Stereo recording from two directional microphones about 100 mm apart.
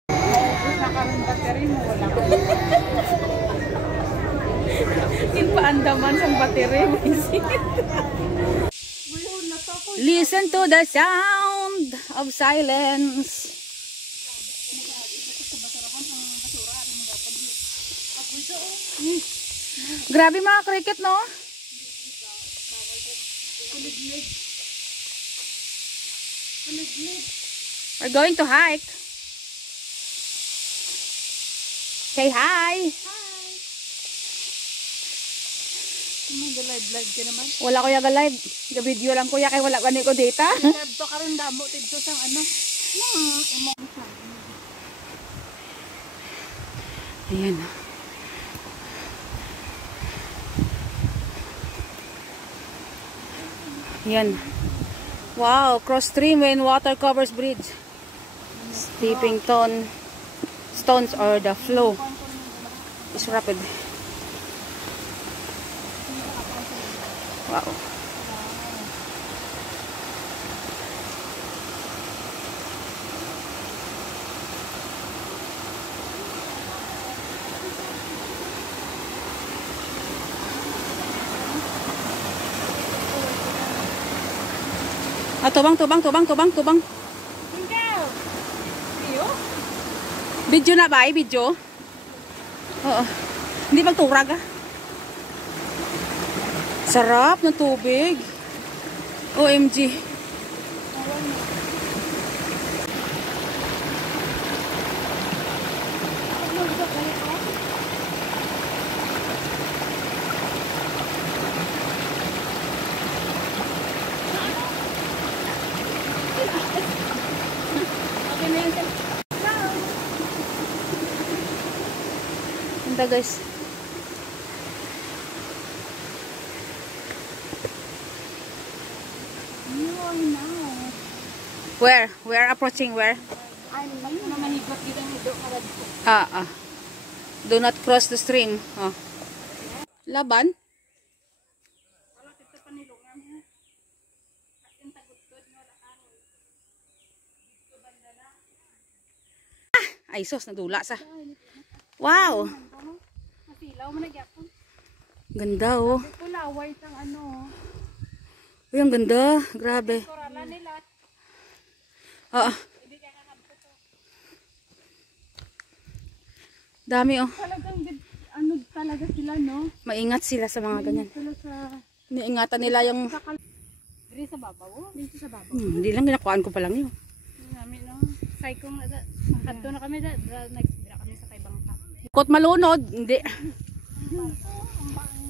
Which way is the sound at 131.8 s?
30° right (ahead or behind).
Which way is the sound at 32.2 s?
Centre (ahead or behind).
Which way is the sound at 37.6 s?
10° right (ahead or behind).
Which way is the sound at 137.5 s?
15° right (ahead or behind).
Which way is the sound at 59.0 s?
10° right (ahead or behind).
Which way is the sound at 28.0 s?
5° left (ahead or behind).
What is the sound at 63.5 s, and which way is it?
Speech, 15° right (ahead or behind).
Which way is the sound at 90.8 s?
5° right (ahead or behind).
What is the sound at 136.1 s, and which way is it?
Speech, 5° right (ahead or behind).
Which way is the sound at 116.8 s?
45° left (ahead or behind).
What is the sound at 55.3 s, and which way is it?
Speech, 20° right (ahead or behind).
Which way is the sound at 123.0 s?
25° right (ahead or behind).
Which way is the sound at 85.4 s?
15° right (ahead or behind).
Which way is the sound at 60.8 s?
10° right (ahead or behind).